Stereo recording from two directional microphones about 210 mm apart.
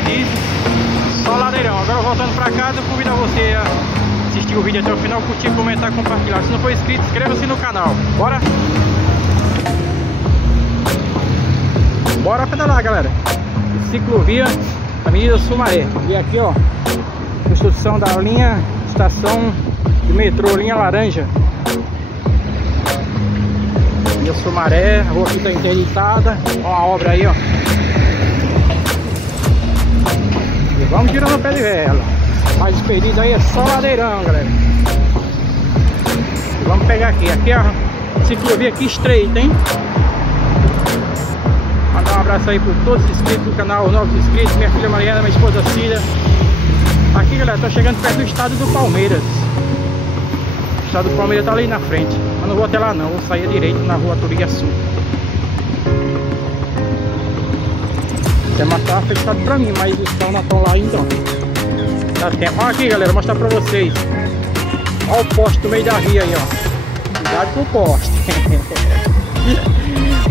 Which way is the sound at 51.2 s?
5° right (ahead or behind).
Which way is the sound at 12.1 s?
Centre (ahead or behind).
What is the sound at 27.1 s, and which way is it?
Speech, centre (ahead or behind).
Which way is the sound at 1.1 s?
5° right (ahead or behind).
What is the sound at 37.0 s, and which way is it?
Speech, centre (ahead or behind).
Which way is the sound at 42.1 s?
5° right (ahead or behind).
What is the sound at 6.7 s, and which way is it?
Speech, 10° right (ahead or behind).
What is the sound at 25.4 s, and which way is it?
Speech, 20° right (ahead or behind).